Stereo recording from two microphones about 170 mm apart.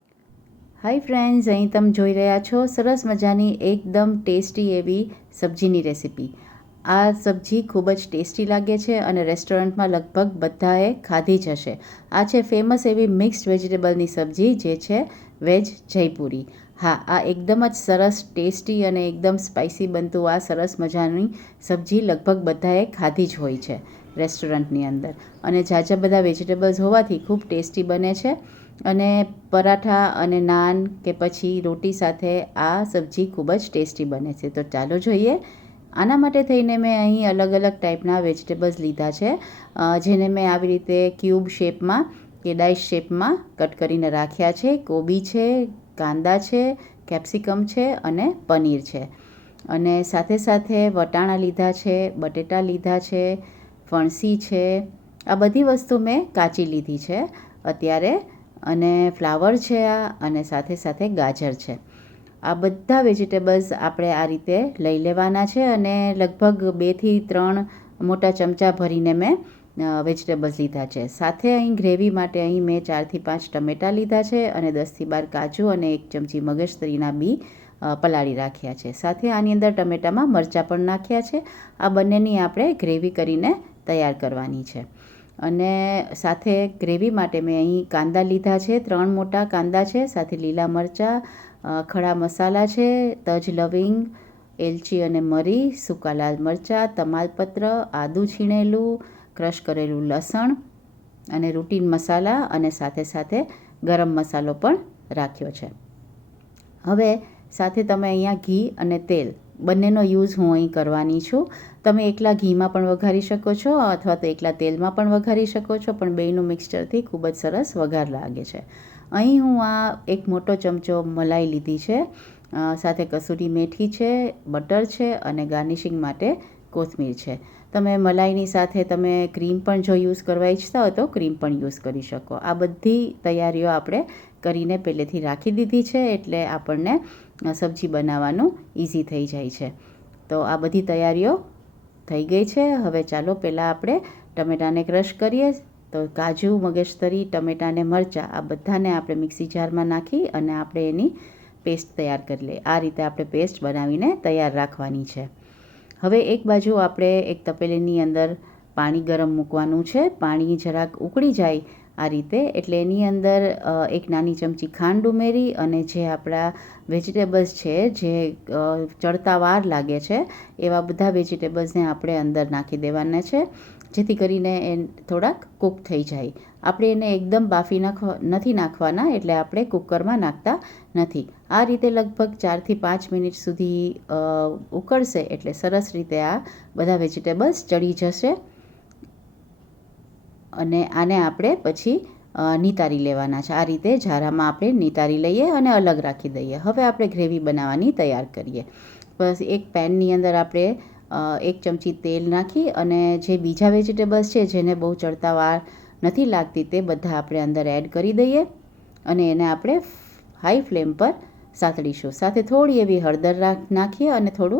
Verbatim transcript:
Hi friends, અહીં તમે જોઈ રહ્યા છો સરસ મજાની એકદમ ટેસ્ટી એવી સબ્જીની રેસીપી. આ સબ્જી ખૂબ જ ટેસ્ટી લાગે છે અને રેસ્ટોરન્ટમાં લગભગ બધાએ ખાધી જ હશે. આ છે ફેમસ એવી મિક્સ્ડ વેજીટેબલની સબ્જી, જે છે વેજ જયપુરી. હા, આ એકદમ જ સરસ ટેસ્ટી અને એકદમ સ્પાઇસી બનતું આ સરસ મજાની સબ્જી લગભગ બધાએ ખાધી જ હોય છે રેસ્ટોરન્ટની અંદર. અને ઝાઝા બધા વેજીટેબલ્સ હોવાથી ખૂબ ટેસ્ટી બને છે. અને પરાઠા અને નાન કે પછી રોટી સાથે આ સબ્જી ખૂબ જ ટેસ્ટી બને છે. તો ચાલો જોઈએ. આના માટે થઈને મેં અહીં અલગ અલગ ટાઈપના વેજીટેબલ્સ લીધા છે, જેને મેં આવી રીતે ક્યુબ શેપમાં કે ડાઈસ શેપમાં કટ કરીને રાખ્યા છે. કોબી છે, કાંદા છે, કેપ્સિકમ છે અને પનીર છે. અને સાથે સાથે વટાણા લીધા છે, બટેટા લીધા છે, ફણસી છે. આ બધી વસ્તુ મેં કાચી લીધી છે અત્યારે. અને ફ્લાવર છે આ, અને સાથે સાથે ગાજર છે. આ બધા વેજીટેબલ્સ આપણે આ રીતે લઈ લેવાના છે. અને લગભગ બેથી ત્રણ મોટા ચમચા ભરીને મેં વેજીટેબલ્સ લીધા છે. સાથે અહીં ગ્રેવી માટે અહીં મેં ચારથી પાંચ ટમેટાં લીધા છે અને દસથી બાર કાજુ અને એક ચમચી મગજતરીના બી પલાળી રાખ્યા છે. સાથે આની અંદર ટમેટામાં મરચાં પણ નાખ્યા છે. આ બંનેની આપણે ગ્રેવી કરીને તૈયાર કરવાની છે. અને સાથે ગ્રેવી માટે મેં અહીં કાંદા લીધા છે, ત્રણ મોટા કાંદા છે, સાથે લીલા મરચાં, ખડા મસાલા છે, તજ, લવિંગ, એલચી અને મરી, સૂકા લાલ મરચાં, તમાલપત્ર, આદું છીણેલું, ક્રશ કરેલું લસણ અને રૂટીન મસાલા, અને સાથે સાથે ગરમ મસાલો પણ રાખ્યો છે. હવે સાથે તમે અહીંયા ઘી અને તેલ બંનેનો યુઝ હું અહીં કરવાની છું. તમે એકલા ઘીમાં પણ વઘારી શકો છો અથવા તો એકલા તેલમાં પણ વઘારી શકો છો, પણ બેયનું મિક્સચરથી ખૂબ જ સરસ વઘાર લાગે છે. અહીં હું આ એક મોટો ચમચો મલાઈ લીધી છે, સાથે કસૂરી મેથી છે, બટર છે અને ગાર્નિશિંગ માટે કોથમીર છે. તમે મલાઈની સાથે તમે ક્રીમ પણ જો યુઝ કરવા ઈચ્છતા હોય તો ક્રીમ પણ યુઝ કરી શકો. આ બધી તૈયારીઓ આપણે કરીને પહેલેથી રાખી દીધી છે, એટલે આપણને સબ્જી બનાવવાનું ઇઝી થઈ જાય છે. તો આ બધી તૈયારીઓ થઈ ગઈ છે. હવે ચાલો પહેલાં આપણે ટમેટાને ક્રશ કરીએ. તો કાજુ, મગજતરી, ટમેટાં અને મરચાં આ બધાને આપણે મિક્સી જારમાં નાખી અને આપણે એની પેસ્ટ તૈયાર કરી લઈએ. આ રીતે આપણે પેસ્ટ બનાવીને તૈયાર રાખવાની છે. હવે એક બાજુ આપણે એક તપેલીની અંદર પાણી ગરમ મૂકવાનું છે. પાણી જરાક ઉકળી જાય આ રીતે, એટલે એની અંદર એક નાની ચમચી ખાંડ ઉમેરી અને જે આપણા વેજીટેબલ્સ છે, જે ચડતા વાર લાગે છે, એવા બધા વેજીટેબલ્સને આપણે અંદર નાખી દેવાના છે, જેથી કરીને એ થોડાક કૂક થઈ જાય. આપણે એને એકદમ બાફી નાખવા નથી નાખવાના, એટલે આપણે કુકરમાં નાખતા નથી. આ રીતે લગભગ ચારથી પાંચ મિનિટ સુધી ઉકળશે એટલે સરસ રીતે આ બધા વેજીટેબલ્સ ચડી જશે. અને આને આપણે પછી નિતારી લેવાના છે. આ રીતે ઝારામાં આપણે નિતારી લઈએ અને અલગ રાખી દઈએ. હવે આપણે ગ્રેવી બનાવવાની તૈયાર કરીએ. બસ એક પેનની અંદર આપણે એક ચમચી તેલ નાખી અને જે બીજા વેજીટેબલ્સ છે, જેને બહુ ચડતા વાર નથી લાગતી, તે બધા આપણે અંદર એડ કરી દઈએ અને એને આપણે હાઈ ફ્લેમ પર સાતળીશું. સાથે થોડી એવી હળદર નાખીએ અને થોડું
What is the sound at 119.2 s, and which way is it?
A woman's voice, 15° left (ahead or behind).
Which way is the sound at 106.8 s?
15° left (ahead or behind).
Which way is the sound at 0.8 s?
15° left (ahead or behind).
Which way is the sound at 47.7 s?
15° left (ahead or behind).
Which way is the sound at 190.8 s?
20° left (ahead or behind).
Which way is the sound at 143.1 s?
15° left (ahead or behind).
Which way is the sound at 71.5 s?
15° left (ahead or behind).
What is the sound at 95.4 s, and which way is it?
A woman's voice, 15° left (ahead or behind).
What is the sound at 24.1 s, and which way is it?
A woman's voice, 20° left (ahead or behind).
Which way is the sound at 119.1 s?
15° left (ahead or behind).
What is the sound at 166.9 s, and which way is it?
A woman's voice, 15° left (ahead or behind).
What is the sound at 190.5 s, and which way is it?
Speech, 20° left (ahead or behind).